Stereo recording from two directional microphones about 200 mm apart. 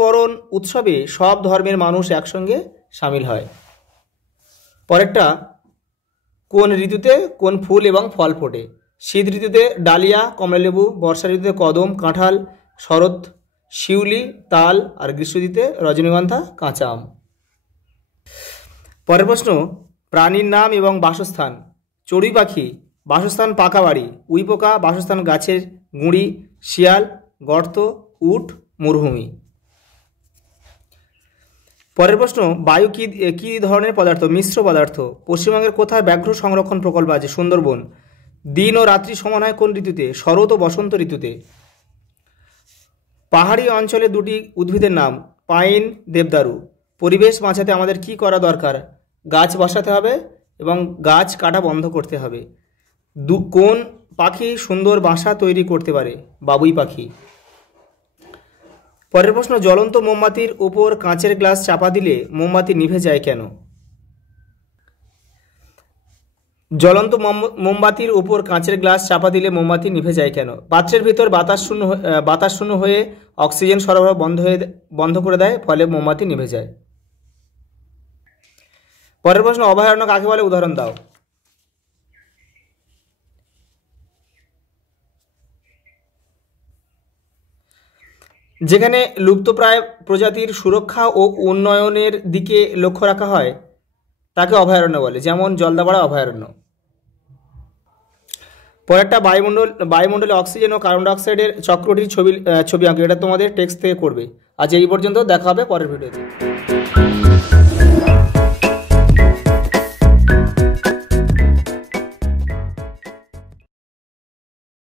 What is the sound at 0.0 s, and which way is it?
A man's voice, 40° left (ahead or behind).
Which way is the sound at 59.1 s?
40° left (ahead or behind).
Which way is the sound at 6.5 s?
35° left (ahead or behind).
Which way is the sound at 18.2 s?
25° left (ahead or behind).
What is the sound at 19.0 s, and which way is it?
A man's voice, 45° left (ahead or behind).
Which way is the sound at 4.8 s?
40° left (ahead or behind).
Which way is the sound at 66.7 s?
35° left (ahead or behind).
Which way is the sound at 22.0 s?
45° left (ahead or behind).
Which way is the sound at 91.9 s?
30° left (ahead or behind).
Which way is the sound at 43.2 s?
40° left (ahead or behind).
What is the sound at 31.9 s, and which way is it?
A man's voice, 45° left (ahead or behind).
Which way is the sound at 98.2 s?
35° left (ahead or behind).